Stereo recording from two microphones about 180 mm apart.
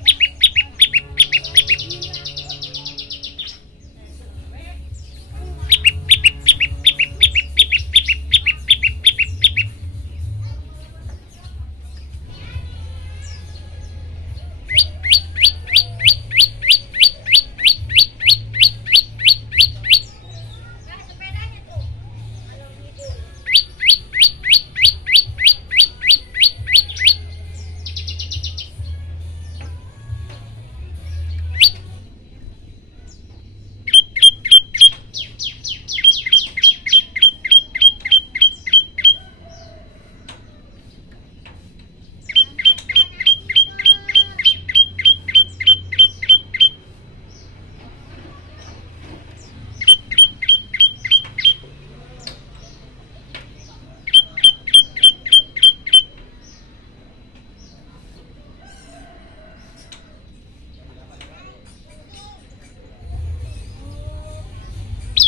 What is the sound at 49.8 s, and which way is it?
Bird, 25° left (ahead or behind).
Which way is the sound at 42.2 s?
Centre (ahead or behind).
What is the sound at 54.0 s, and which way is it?
Squawk, 35° left (ahead or behind).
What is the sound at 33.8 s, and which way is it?
Alarm, 35° left (ahead or behind).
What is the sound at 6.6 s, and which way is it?
Bird, 5° left (ahead or behind).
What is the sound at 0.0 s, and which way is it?
Bird, 10° left (ahead or behind).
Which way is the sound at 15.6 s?
35° left (ahead or behind).